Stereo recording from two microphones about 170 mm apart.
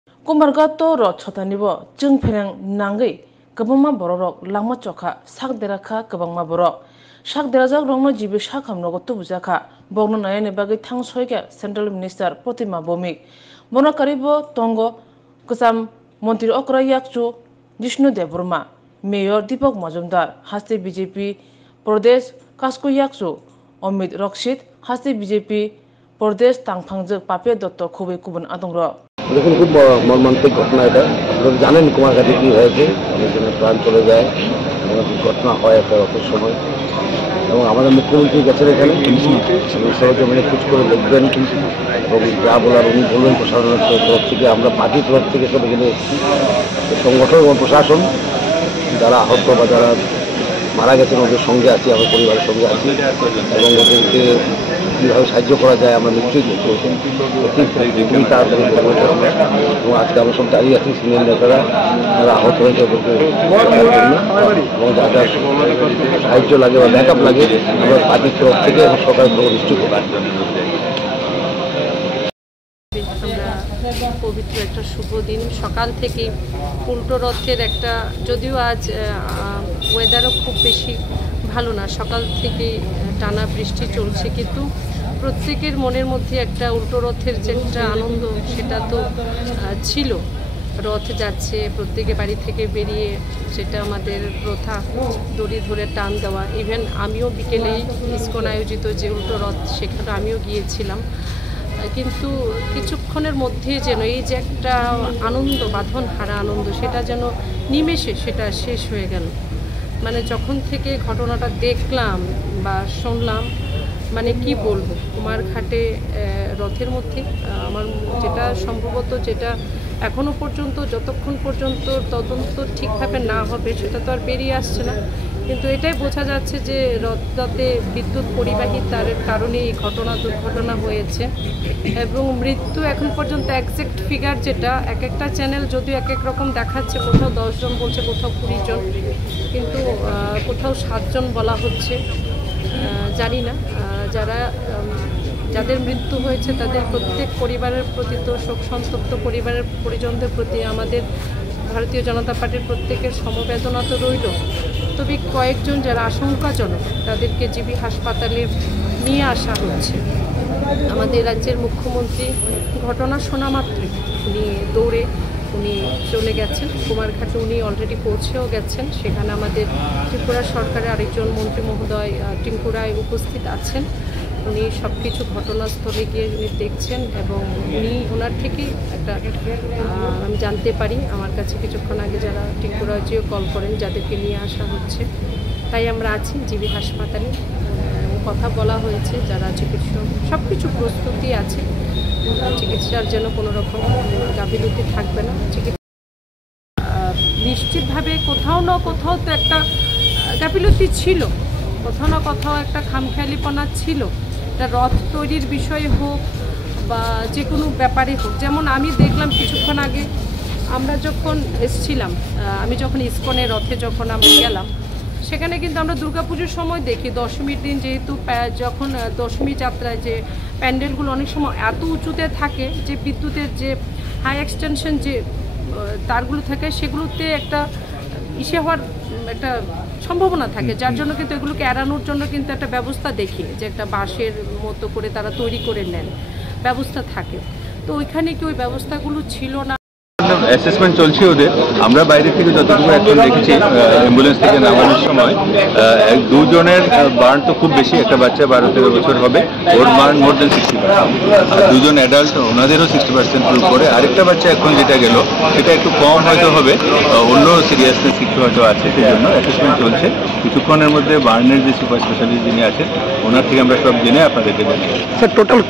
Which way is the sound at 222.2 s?
5° right (ahead or behind).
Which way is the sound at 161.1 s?
5° right (ahead or behind).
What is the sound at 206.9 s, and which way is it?
Speech, centre (ahead or behind).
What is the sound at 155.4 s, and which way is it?
A woman's voice, centre (ahead or behind).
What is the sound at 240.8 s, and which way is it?
Speech, 5° left (ahead or behind).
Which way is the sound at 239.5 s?
Centre (ahead or behind).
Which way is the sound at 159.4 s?
30° right (ahead or behind).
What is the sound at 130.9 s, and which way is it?
Speech, 5° right (ahead or behind).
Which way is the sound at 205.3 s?
Centre (ahead or behind).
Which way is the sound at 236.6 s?
5° right (ahead or behind).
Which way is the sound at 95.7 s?
5° right (ahead or behind).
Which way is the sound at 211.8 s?
5° left (ahead or behind).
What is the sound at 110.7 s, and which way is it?
Speech, 5° right (ahead or behind).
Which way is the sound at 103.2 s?
Centre (ahead or behind).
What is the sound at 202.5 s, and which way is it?
Speech, 5° right (ahead or behind).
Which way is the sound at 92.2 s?
5° right (ahead or behind).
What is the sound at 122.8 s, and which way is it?
Speech, 5° right (ahead or behind).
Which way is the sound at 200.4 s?
5° right (ahead or behind).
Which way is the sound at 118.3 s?
5° right (ahead or behind).